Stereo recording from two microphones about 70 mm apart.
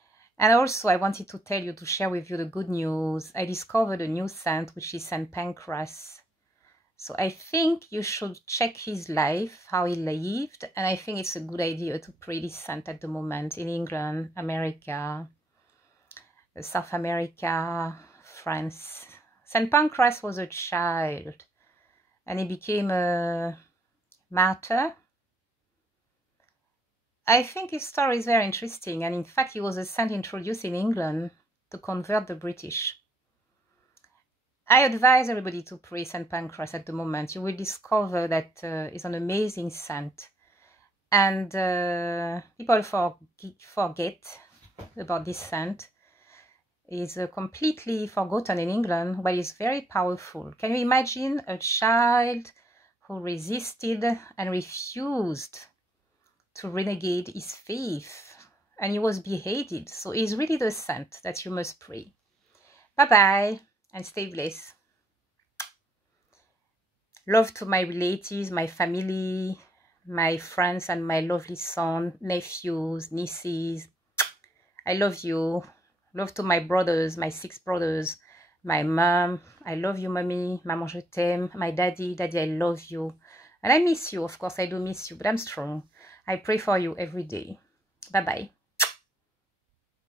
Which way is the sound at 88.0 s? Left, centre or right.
Left.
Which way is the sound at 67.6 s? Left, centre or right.
Left.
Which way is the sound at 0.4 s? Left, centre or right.
Left.